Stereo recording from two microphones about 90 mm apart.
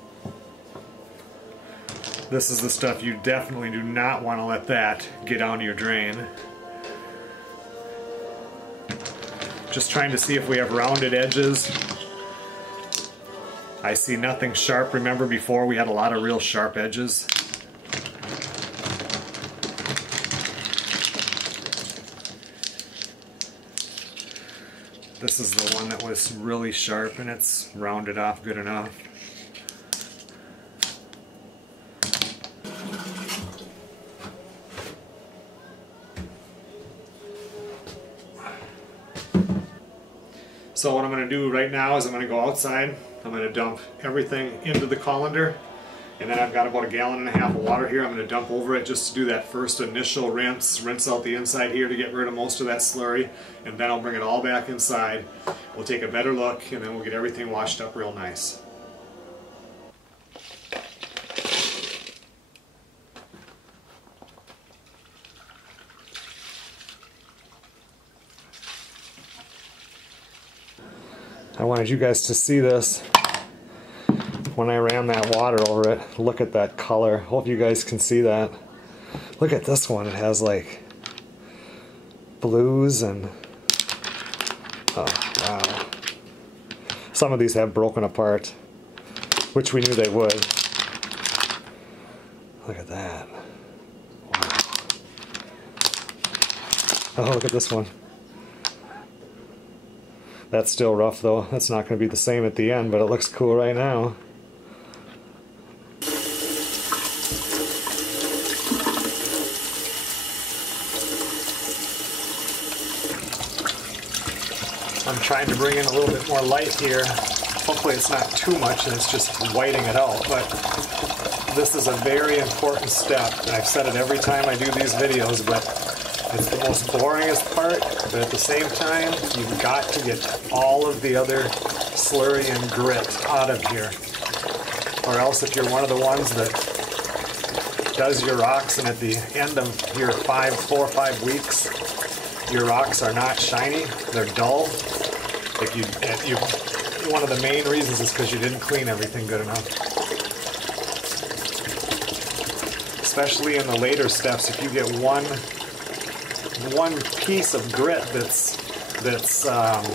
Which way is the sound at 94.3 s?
5° left (ahead or behind).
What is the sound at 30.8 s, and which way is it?
Finger snapping, 15° right (ahead or behind).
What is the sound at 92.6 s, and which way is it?
Speech, 10° left (ahead or behind).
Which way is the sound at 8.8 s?
15° right (ahead or behind).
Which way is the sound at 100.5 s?
10° left (ahead or behind).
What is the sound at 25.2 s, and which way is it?
Speech, 15° right (ahead or behind).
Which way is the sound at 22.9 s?
10° right (ahead or behind).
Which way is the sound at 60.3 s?
10° right (ahead or behind).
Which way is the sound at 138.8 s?
5° left (ahead or behind).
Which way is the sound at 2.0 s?
20° right (ahead or behind).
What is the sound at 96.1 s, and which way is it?
Crumpling, 25° left (ahead or behind).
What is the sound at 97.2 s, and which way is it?
Speech, 20° left (ahead or behind).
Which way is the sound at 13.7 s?
15° right (ahead or behind).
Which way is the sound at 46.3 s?
5° right (ahead or behind).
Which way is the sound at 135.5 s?
5° right (ahead or behind).